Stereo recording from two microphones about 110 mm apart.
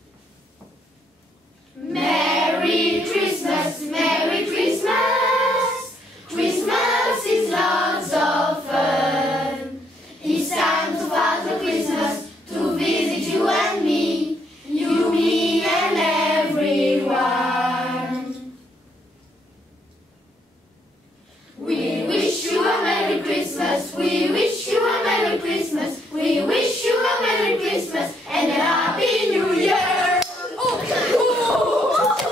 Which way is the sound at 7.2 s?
Centre (ahead or behind).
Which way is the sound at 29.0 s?
Centre (ahead or behind).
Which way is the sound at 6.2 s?
Centre (ahead or behind).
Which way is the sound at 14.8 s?
5° left (ahead or behind).